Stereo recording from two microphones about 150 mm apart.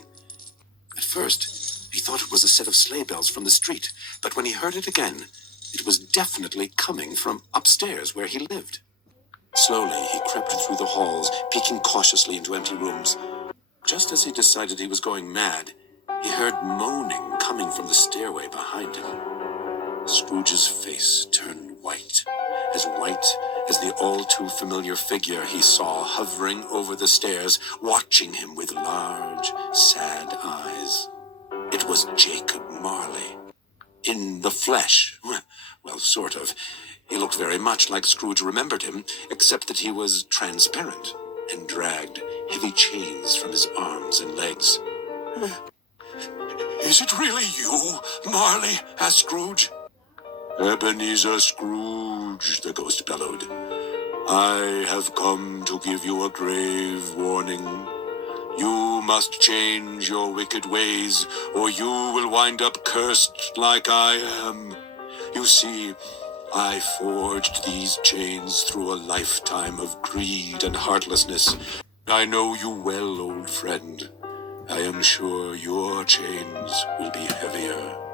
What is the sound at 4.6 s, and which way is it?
Speech, 20° left (ahead or behind).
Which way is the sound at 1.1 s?
30° left (ahead or behind).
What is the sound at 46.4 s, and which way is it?
Speech, 35° left (ahead or behind).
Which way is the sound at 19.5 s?
35° left (ahead or behind).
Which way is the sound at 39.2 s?
40° left (ahead or behind).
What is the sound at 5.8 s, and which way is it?
Speech, 30° left (ahead or behind).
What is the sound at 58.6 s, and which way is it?
Music, 40° left (ahead or behind).